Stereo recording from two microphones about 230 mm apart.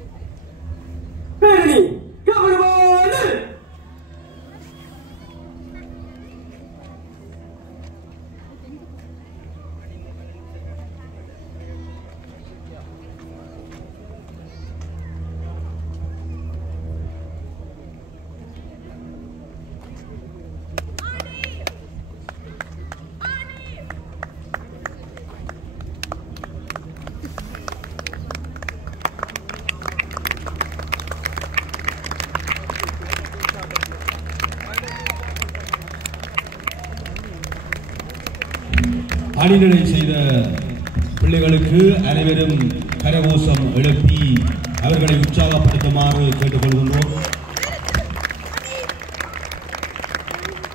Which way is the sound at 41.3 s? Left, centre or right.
Right.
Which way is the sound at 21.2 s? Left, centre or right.
Right.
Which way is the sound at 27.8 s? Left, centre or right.
Right.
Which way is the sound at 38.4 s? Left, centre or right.
Right.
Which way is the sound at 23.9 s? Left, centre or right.
Centre.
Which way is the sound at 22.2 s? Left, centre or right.
Centre.